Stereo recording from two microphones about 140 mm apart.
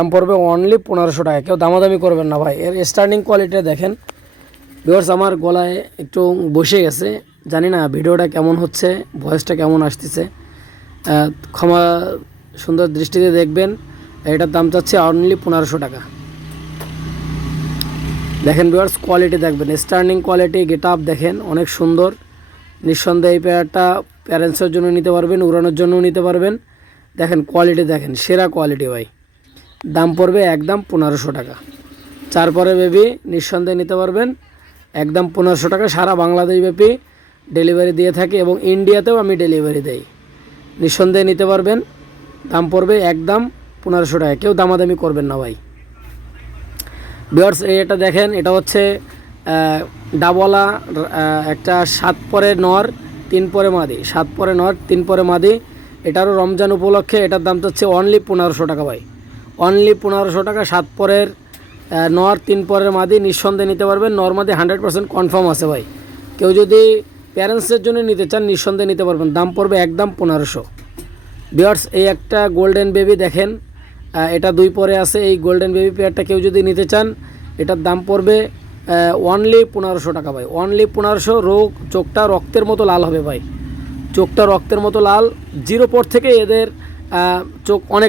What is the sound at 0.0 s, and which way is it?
Speech, 15° right (ahead or behind).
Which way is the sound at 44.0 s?
20° right (ahead or behind).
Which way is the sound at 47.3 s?
10° right (ahead or behind).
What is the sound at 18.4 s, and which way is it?
Speech, 20° right (ahead or behind).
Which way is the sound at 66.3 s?
20° right (ahead or behind).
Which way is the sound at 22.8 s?
20° right (ahead or behind).